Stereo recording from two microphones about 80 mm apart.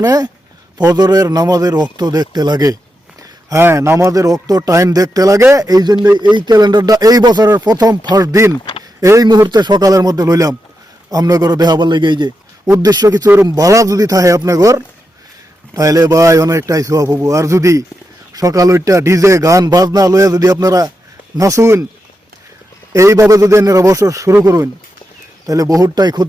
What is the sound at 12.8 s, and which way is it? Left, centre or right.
A man's voice, right.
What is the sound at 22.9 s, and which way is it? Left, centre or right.
Speech, right.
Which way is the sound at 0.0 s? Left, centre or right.
Right.